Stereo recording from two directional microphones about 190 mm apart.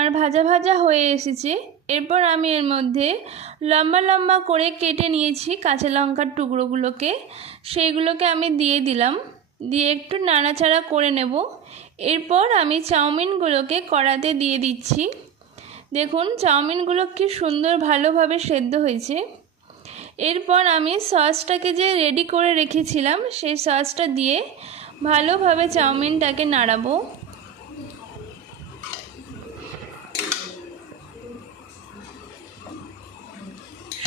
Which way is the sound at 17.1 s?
35° right (ahead or behind).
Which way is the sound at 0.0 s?
35° right (ahead or behind).